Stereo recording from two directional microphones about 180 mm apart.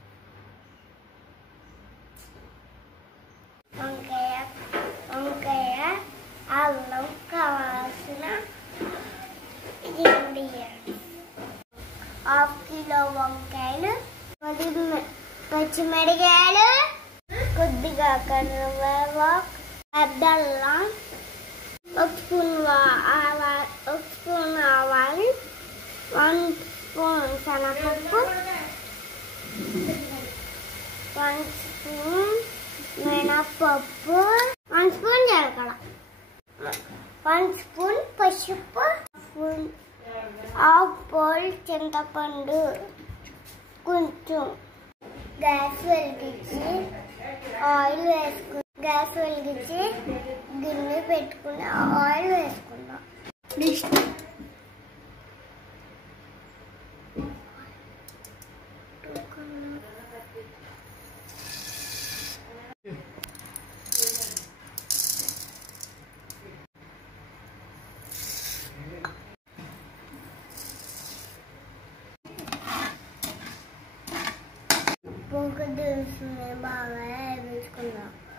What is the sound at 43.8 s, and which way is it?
A child's voice, 20° left (ahead or behind).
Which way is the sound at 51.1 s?
15° right (ahead or behind).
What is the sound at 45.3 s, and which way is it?
A child's voice, 10° right (ahead or behind).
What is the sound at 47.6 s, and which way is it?
A child's voice, 5° right (ahead or behind).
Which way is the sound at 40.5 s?
15° left (ahead or behind).